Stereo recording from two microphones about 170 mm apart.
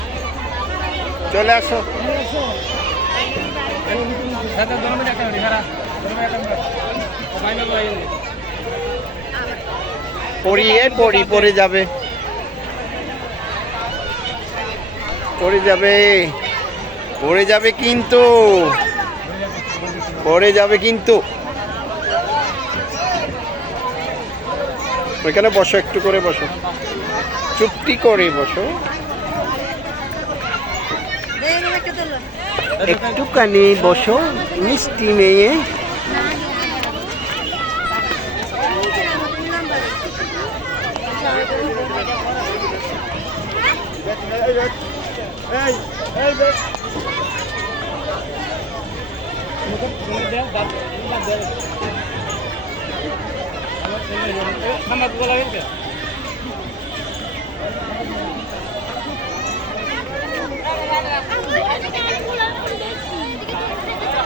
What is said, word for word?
চলে আসো। পড়িয়ে পড়ি পড়ে যাবে পড়ে যাবে পড়ে যাবে কিন্তু পড়ে যাবে কিন্তু ওইখানে বসো, একটু করে বসো, চুপটি করে বসো, একটুখানি বসো, মিষ্টি মেয়ে।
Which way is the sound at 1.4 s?
15° left (ahead or behind).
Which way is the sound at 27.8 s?
10° left (ahead or behind).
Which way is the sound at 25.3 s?
10° left (ahead or behind).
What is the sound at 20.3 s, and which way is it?
Speech, 15° left (ahead or behind).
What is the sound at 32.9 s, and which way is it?
Speech, 10° left (ahead or behind).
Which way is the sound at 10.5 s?
20° left (ahead or behind).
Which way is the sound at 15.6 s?
15° left (ahead or behind).